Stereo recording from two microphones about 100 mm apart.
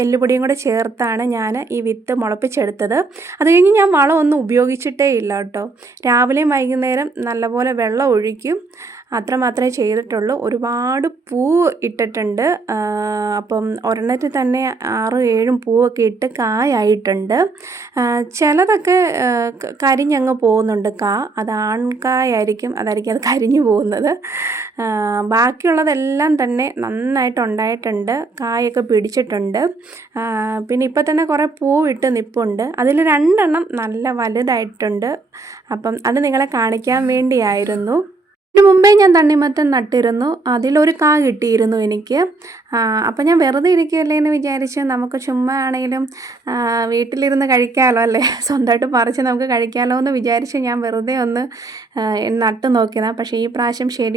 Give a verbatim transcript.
എല്ലുപൊടിയും കൂടെ ചേർത്താണ് ഞാൻ ഈ വിത്ത് മുളപ്പിച്ചെടുത്തത്. അത് കഴിഞ്ഞ് ഞാൻ വളമൊന്നും ഉപയോഗിച്ചിട്ടേ ഇല്ല കേട്ടോ. രാവിലെയും വൈകുന്നേരം നല്ലപോലെ വെള്ളം ഒഴിക്കും, അത്ര മാത്രമേ ചെയ്തിട്ടുള്ളൂ. ഒരുപാട് പൂ ഇട്ടിട്ടുണ്ട്. അപ്പം ഒരെണ്ണത്തിൽ തന്നെ ആറും ഏഴും പൂവൊക്കെ ഇട്ട് കായായിട്ടുണ്ട്. ചിലതൊക്കെ കരിഞ്ഞങ്ങ് പോകുന്നുണ്ട് കാ, അത് ആൺകായായിരിക്കും, അതായിരിക്കും അത് കരിഞ്ഞു പോകുന്നത്. ബാക്കിയുള്ളതെല്ലാം തന്നെ നന്നായിട്ടുണ്ടായിട്ടുണ്ട്, കായൊക്കെ പിടിച്ചിട്ടുണ്ട്. പിന്നെ ഇപ്പോൾ തന്നെ കുറേ പൂവിട്ട് നിൽപ്പുണ്ട്. അതിൽ രണ്ടെണ്ണം നല്ല വലുതായിട്ടുണ്ട്. അപ്പം അത് നിങ്ങളെ കാണിക്കാൻ വേണ്ടിയായിരുന്നു. ഇതിന് മുമ്പേ ഞാൻ തണ്ണിമത്തൻ നട്ടിരുന്നു, അതിലൊരു കാ കിട്ടിയിരുന്നു എനിക്ക്. അപ്പോൾ ഞാൻ വെറുതെ ഇരിക്കുകയല്ലേ എന്ന് വിചാരിച്ച് നമുക്ക് ചുമ്മാ ആണെങ്കിലും വീട്ടിലിരുന്ന് കഴിക്കാമല്ലോ അല്ലേ, സ്വന്തമായിട്ട് പറിച്ച് നമുക്ക് കഴിക്കാമല്ലോ എന്ന് വിചാരിച്ച് ഞാൻ വെറുതെ ഒന്ന് നട്ട് നോക്കിയതാണ്. പക്ഷേ ഈ പ്രാവശ്യം ശരി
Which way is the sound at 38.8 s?
35° right (ahead or behind).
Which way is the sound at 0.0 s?
30° right (ahead or behind).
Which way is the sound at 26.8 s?
20° right (ahead or behind).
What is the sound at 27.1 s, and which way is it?
Speech, 35° right (ahead or behind).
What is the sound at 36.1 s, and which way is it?
Speech, 30° right (ahead or behind).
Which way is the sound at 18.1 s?
30° right (ahead or behind).